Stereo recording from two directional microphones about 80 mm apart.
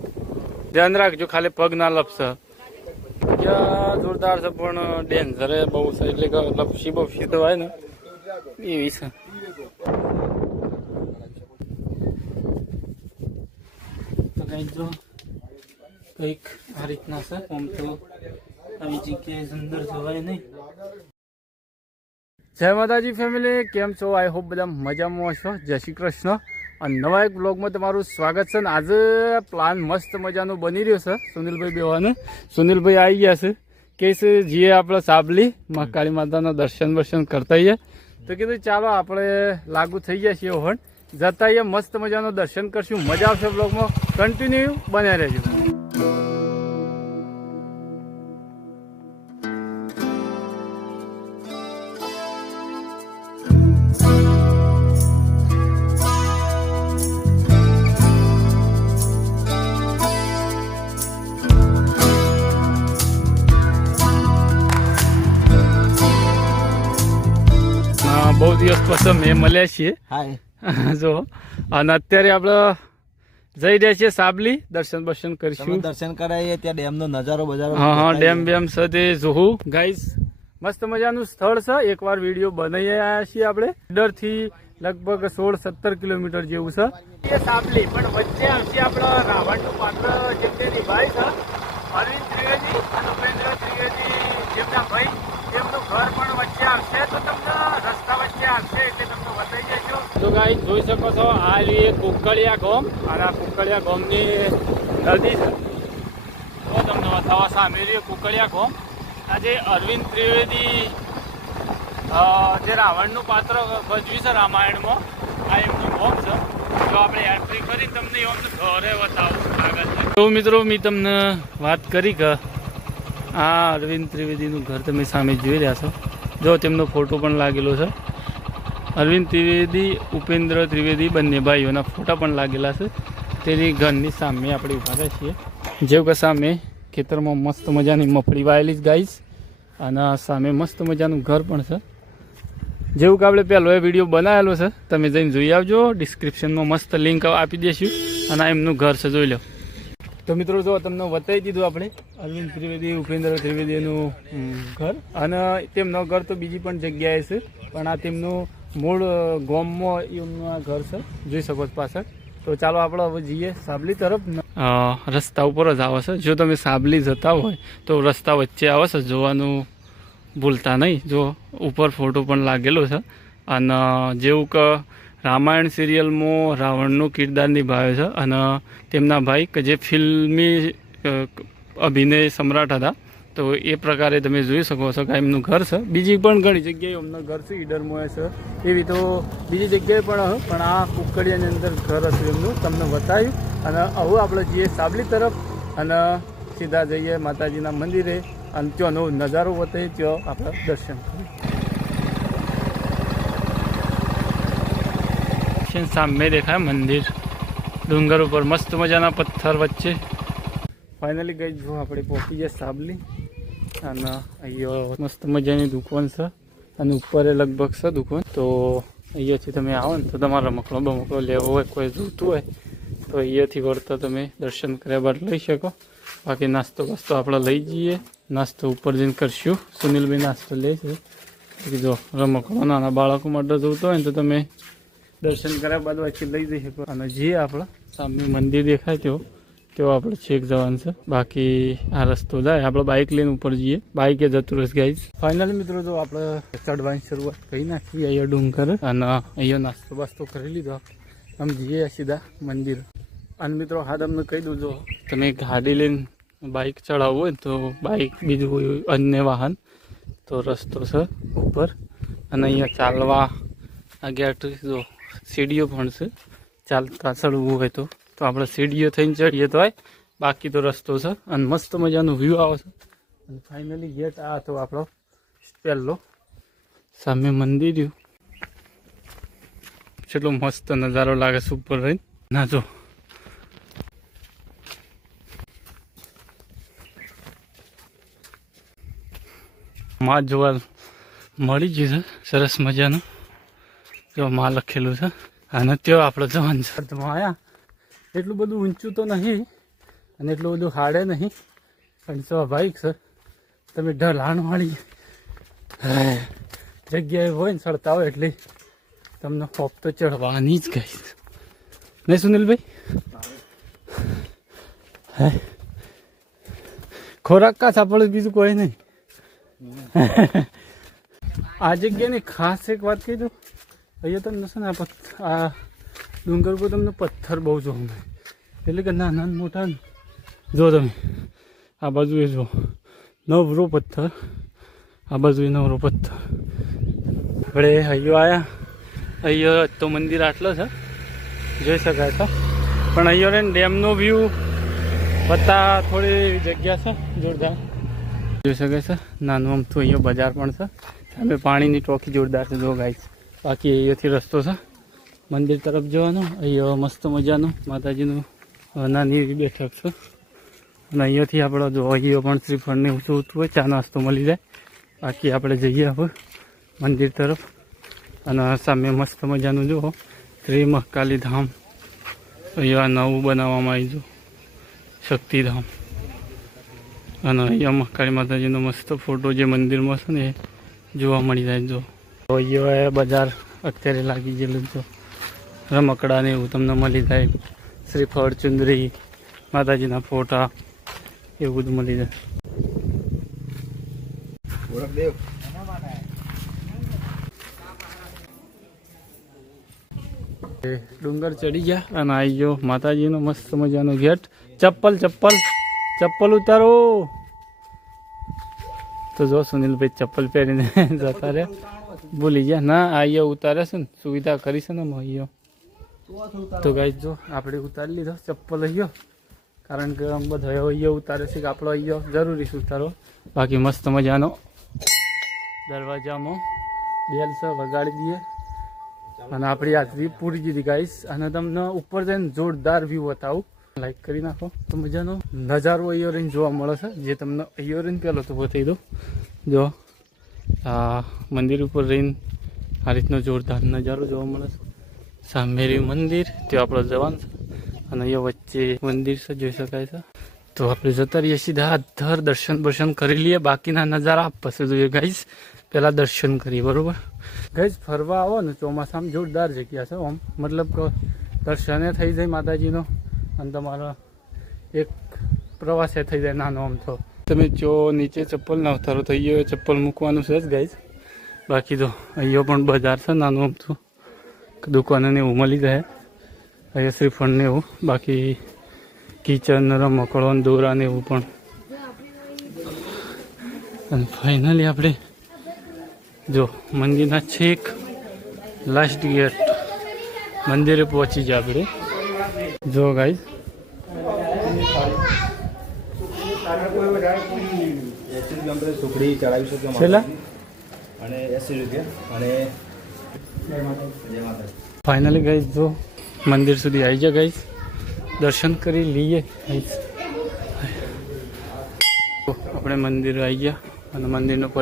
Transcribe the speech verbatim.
ધ્યાન રાખજો ખાલી પગ ના લપસે. જોરદાર છે પણ ડેન્જર બહુ છે એટલે કે લપસી બપસી તો હોય ને એવી છે. તો કઈ જો કઈક આ રીતના છે. આમ તો આવી જગ્યાએ અંદર જવાય નહીં. જય માતાજી ફેમિલી, કેમ છો? આઈ હોપ બધા મજામાં છો. જય શ્રી કૃષ્ણ. અને નવા એક બ્લોગમાં તમારું સ્વાગત છે. આજે પ્લાન મસ્ત મજાનું બની રહ્યો છે સુનિલભાઈ બેવાનું. સુનિલભાઈ આવી ગયા છે કે છે જઈએ આપણે સાબલી મહાકાળી માતાના દર્શન વર્શન કરતા આવીએ. તો કીધું ચાલો આપણે લાગુ થઈ ગયા છીએ હોન જતા આવીએ, મસ્ત મજાનું દર્શન કરશું. મજા આવશે. બ્લોગમાં કન્ટિન્યુ બન્યા રહેજો. બહુ દિવસ પછી મેં મળ્યા છીએ જો. અને અત્યારે આપણે જઈ રહ્યા છીએ સાબલી દર્શન દર્શન કરીશું. દર્શન કરાવીએ ત્યાં ડેમ નો નજારો બજારો. હા હા ડેમ બેમ સાથે જોવું ગાઈસ. મસ્ત મજાનું સ્થળ છે. એકવાર વિડીયો બનાવી આવ્યા છીએ આપણે. ઈડર થી લગભગ સોળ સત્તર કિલોમીટર જેવું છે સાબલી. પણ વચ્ચે આવશે આપડે રાવણ નું પાત્ર જેમને નિભાય છે અરવિંદ ત્રિવેદી અને ઉપેન્દ્ર ત્રિવેદી જેમના ભાઈ, એમનું ઘર પણ વચ્ચે આવશે. તો તમને રસ્તા વચ્ચે આવશે એટલે તમને બતાવી દેજો. તો ગાઈ જોઈ શકો છો આ કુકડિયા ગામ અને આ કુકડિયા ગામની નદી છે. તો તમને બતાવવા સામે કુકડિયા ગામ. આજે અરવિંદ ત્રિવેદી જે રાવણનું પાત્ર ભજવી છે રામાયણમાં, આ એમનું ગામ છે. તો આપણે એન્ટ્રી કરી તમને એમનું ઘરે બતાવું આગળ. તો મિત્રો મેં તમને વાત કરી કે આ અરવિંદ ત્રિવેદીનું ઘર તમે સામે જોઈ રહ્યા છો. જો તેમનો ફોટો પણ લાગેલો છે. અરવિંદ ત્રિવેદી, ઉપેન્દ્ર ત્રિવેદી બંને ભાઈઓના ફોટા પણ લાગેલા છે. તેની ઘરની સામે આપણે ઉભા રહ્યા છીએ. જેવું કે સામે ખેતરમાં મસ્ત મજાની મફળી વાયેલી જ ગાઈશ. અને સામે મસ્ત મજાનું ઘર પણ છે. જેવું કે આપણે પહેલો એ વિડીયો બનાવેલો છે, તમે જઈને જોઈ આવજો. ડિસ્ક્રિપ્શનમાં મસ્ત લિંક આપી દઈશું. અને એમનું ઘર છે, જોઈ લો. તો મિત્રો જો તમને બતાવી દીધું આપણે અરવિંદ ત્રિવેદી, ઉપેન્દ્ર ત્રિવેદીનું ઘર. અને તેમનું ઘર તો બીજી પણ જગ્યાએ છે, પણ આ તેમનું મૂળ ગામમાં એમનું આ ઘર છે, જોઈ શકો છો પાછળ. તો ચાલો આપણે હવે જઈએ સાબલી તરફ. રસ્તા ઉપર જ આવે છે. જો તમે સાબલી જતા હોય તો રસ્તા વચ્ચે આવે છે, જોવાનું ભૂલતા નહીં. જો ઉપર ફોટો પણ લાગેલો છે. અને જેવું કે રામાયણ સિરિયલમાં રાવણનો કિરદાર નિભાવ્યો છે. અને તેમના ભાઈ કે જે ફિલ્મી અભિનય સમ્રાટ હતા, તો એ પ્રકારે તમે જોઈ શકો છો કે એમનું ઘર છે. બીજી પણ ઘણી જગ્યાએ એમનું ઘર છે, ઈડરમાં છે, એવી તો બીજી જગ્યાએ પણ પણ આ કુકડિયાની અંદર ઘર હતું એમનું, તમને બતાવ્યું. અને હવે આપણે જઈએ સાબલી તરફ અને સીધા જઈએ માતાજીના મંદિરે અને ત્યાંનો નજારો બતાવી, ત્યાં આપણે દર્શન કરીએ. સામે દેખાય મંદિર ડુંગર ઉપર મસ્ત મજાના પથ્થર વચ્ચે. ફાઇનલી ગઈ જો આપણે પહોંચી જાય સાબલી. અને અહીંયા મસ્ત મજાની દુકાન છે અને ઉપર લગભગ છે દુકાન. તો અહીંયાથી તમે આવો ને તો તમારા રમકડો બમકડો લેવો હોય, કોઈ જોઈતું હોય તો અહીંયાથી વળતા તમે દર્શન કર્યા બાદ લઈ શકો. બાકી નાસ્તો બાસ્તો આપણે લઈ જઈએ. નાસ્તો ઉપર જઈને કરશું. સુનિલભાઈ નાસ્તો લે છે. જો રમકડો નાના બાળકો માટે જોઈતો હોય ને તો તમે દર્શન કર્યા બાદ વાંચી લઈ જઈ શકો. અને જે આપણે સામે મંદિર દેખાય તેઓ તેઓ આપણે છેક જવાનું છે. બાકી આ રસ્તો જાય આપણે બાઇક લઈને ઉપર જઈએ. બાઇકે જતું રહેશે ગાઈઝ. ફાઇનલી મિત્રો જો આપણે ચડવાની શરૂઆત કરી નાખી અહીંયા ડુંગર. અને અહીંયા નાસ્તો બાસ્તો કરી લીધો. આમ જઈએ સીધા મંદિર. અને મિત્રો હા તમને કહી દઉં, જો તમે ગાડી લઈને બાઇક ચડાવવું હોય તો બાઇક બીજું કોઈ અન્ય વાહન તો રસ્તો છે ઉપર. અને અહીંયા ચાલવા આ ગેટ જો સીડીઓ પણ છે. ચાલતા ચડવું હોય તો તો આપણે સીડીઓ થઈને ચડીએ તો હોય, બાકી તો રસ્તો છે. અને મસ્ત મજાનું વ્યૂ આવે છે. અને ફાઇનલી ગેટ આ તો આપણો પહેલો સામે મંદિર કેટલો મસ્ત નજારો લાગે છે ઉપર રહી ના જો માં જોવા મળી ગયું છે સરસ મજાનું જો માં લખેલું છે અને ત્યાં આપણે જવાનું છે આવ્યા એટલું બધું ઊંચું તો નહીં અને એટલું બધું હાડે નહીં પણ સ્વાભાવિક છે તમે ઢલાણવાળી જગ્યાએ હોય ને ચડતા હોય એટલે તમને હોપ તો ચડવાની જ ગઈ નહીં સુનિલભાઈ હે ખોરાક કા સાંભળે બીજું કોઈ નહીં આ જગ્યાની ખાસ એક વાત કહી દઉં અહીંયા તમને છે ને આ ડુંગર પર તમને પથ્થર બહુ જોવા મળે એટલે કે નાના મોટા જો તમે આ બાજુ એ જો નવરો પથ્થર આ બાજુ એ નવરો પથ્થર આપણે અહીંયા આવ્યા અહીંયા તો મંદિર આટલો છે જોઈ શકાય તો પણ અહીંયા ને ડેમનો વ્યૂ બતા થોડી જગ્યા છે જોરદાર જોઈ શકાય છે નાનું અમથું અહીંયા બજાર પણ છે સામે પાણીની ટોકી જોરદાર છે જો ગાય બાકી અહીંયાથી રસ્તો છે મંદિર તરફ જવાનો અહીંયા મસ્ત મજાનું માતાજીનું નાની બેઠક છે અને અહીંયાથી આપણે જો અહીંયા પણ શ્રીફળને ઊંચું ઊંચું હોય ચા નાસ્તો મળી જાય બાકી આપણે જઈએ હવે મંદિર તરફ અને સામે મસ્ત મજાનું જુઓ શ્રી મહાકાલી ધામ અહીંયા નવું બનાવવામાં આવી જો શક્તિધામ અને અહીંયા મહાકાળી માતાજીનો મસ્ત ફોટો જે મંદિરમાં છે ને એ જોવા મળી જાય જો અહીંયા બજાર અત્યારે લાગી ગયેલું જો રમકડા ને એવું તમને મળી જાય શ્રીફળ ચુંદરી માતાજીના ફોટા એવું બધું મળી જાય ડુંગર ચડી ગયા અને આવી ગયો માતાજીનો મસ્ત મજાનો ગેટ ચપ્પલ ચપ્પલ ચપ્પલ ઉતારો તો જો સુનિલભાઈ ચપ્પલ પહેરીને જતા રહ્યા ભૂલી ગયા ના અહીંયા ઉતારે છે ને સુવિધા કરી છે ને અહીંયા તો ગાઈસ જો આપણે ઉતારી લીધો ચપ્પલ અહીંયા કારણ કે આમ બધા અહીંયા ઉતારે છે કે આપણો અહીંયા જરૂરી છે ઉતારો બાકી મસ્ત મજાનો દરવાજામાં બેલ છે વગાડી દઈએ અને આપણી યાત્રી પૂરી દીધી ગાઈસ અને તમને ઉપર જઈને જોરદાર વ્યૂ બતાવું લાઈક કરી નાખો તો મજાનો નજારો અહીંયા રહીને જોવા મળે છે જે તમને અહીંયા રહીને પહેલો તો બતાવી દો જો આ મંદિર ઉપર રહીને આ રીતનો જોરદાર નજારો જોવા મળે છે સામે રહ્યું મંદિર ત્યાં આપણે જવાનું છે અને અહીંયા વચ્ચે મંદિર છે જોઈ શકાય છે તો આપણે જતા રહીએ સીધા ધર દર્શન દર્શન કરી લઈએ બાકીના નજારા પછી જોઈએ ગાઈસ પહેલાં દર્શન કરીએ બરાબર ગાઈસ ફરવા આવો ને ચોમાસામાં જોરદાર જગ્યા છે આમ મતલબ કે દર્શને થઈ જાય માતાજીનો અને તમારો એક પ્રવાસે થઈ જાય નાનો આમ તો તમે જો નીચે ચપ્પલ ના ઉતારો તો અહીંયા ચપ્પલ મૂકવાનું છે જ ગાઈસ બાકી તો અહીંયા પણ બજાર છે નાનું આમ તો દુકાનને એવું મળી જાય અહીંયા શ્રીફળ ને એવું બાકી કિચન રમકડો દોરા ને એવું પણ અને ફાઇનલી આપણે જો મંદિરના છેક લાસ્ટ ગેટ મંદિરે પહોંચી જાય આપણે જો ગાઈસ સુખડી ચડાવી શકો અને એસી રૂપિયા અને ફાઇનલી ગાઈસ જો મંદિર સુધી આવી જાય ગાઈસ દર્શન કરી લઈએ ગાઈસ આપણે મંદિર આવી ગયા અને મંદિરનો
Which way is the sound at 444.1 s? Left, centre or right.
Right.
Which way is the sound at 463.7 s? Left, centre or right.
Left.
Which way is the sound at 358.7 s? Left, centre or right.
Left.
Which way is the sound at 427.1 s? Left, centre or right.
Left.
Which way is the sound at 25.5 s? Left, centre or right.
Left.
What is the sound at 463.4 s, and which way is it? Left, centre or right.
Speech, left.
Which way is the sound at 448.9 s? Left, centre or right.
Centre.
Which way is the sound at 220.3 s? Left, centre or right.
Centre.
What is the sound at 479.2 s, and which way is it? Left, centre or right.
Speech, centre.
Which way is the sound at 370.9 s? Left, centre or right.
Centre.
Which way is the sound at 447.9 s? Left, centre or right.
Left.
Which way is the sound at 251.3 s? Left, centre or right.
Left.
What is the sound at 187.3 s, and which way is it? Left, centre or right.
Speech, left.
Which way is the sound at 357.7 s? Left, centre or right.
Centre.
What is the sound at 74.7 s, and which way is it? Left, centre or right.
Speech, left.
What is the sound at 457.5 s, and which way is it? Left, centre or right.
Speech, left.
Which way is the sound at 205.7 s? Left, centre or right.
Centre.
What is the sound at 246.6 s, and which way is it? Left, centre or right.
A man's voice, left.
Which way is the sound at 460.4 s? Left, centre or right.
Left.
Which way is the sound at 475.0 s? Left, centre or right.
Left.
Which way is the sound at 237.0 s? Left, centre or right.
Centre.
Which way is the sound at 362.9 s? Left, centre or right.
Left.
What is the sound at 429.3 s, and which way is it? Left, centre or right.
Speech, left.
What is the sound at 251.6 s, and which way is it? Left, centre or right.
A man's voice, left.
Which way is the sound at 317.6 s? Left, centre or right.
Right.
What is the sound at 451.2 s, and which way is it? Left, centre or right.
Speech, left.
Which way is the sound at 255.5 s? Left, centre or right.
Left.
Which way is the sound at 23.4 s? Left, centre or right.
Left.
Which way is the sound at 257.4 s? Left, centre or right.
Centre.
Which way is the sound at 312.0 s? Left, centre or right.
Centre.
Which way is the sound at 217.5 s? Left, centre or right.
Centre.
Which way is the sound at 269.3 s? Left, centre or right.
Left.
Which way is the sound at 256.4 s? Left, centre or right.
Centre.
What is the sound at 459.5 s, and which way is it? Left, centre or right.
Speech, left.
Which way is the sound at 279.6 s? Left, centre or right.
Centre.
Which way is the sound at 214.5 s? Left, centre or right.
Left.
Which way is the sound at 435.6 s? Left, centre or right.
Left.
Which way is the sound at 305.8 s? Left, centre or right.
Left.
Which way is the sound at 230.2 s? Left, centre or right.
Right.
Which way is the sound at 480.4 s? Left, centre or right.
Centre.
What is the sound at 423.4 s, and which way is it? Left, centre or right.
Speech, centre.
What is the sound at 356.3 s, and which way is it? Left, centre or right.
Speech, right.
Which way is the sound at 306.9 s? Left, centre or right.
Left.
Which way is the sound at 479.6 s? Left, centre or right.
Left.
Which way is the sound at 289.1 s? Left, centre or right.
Centre.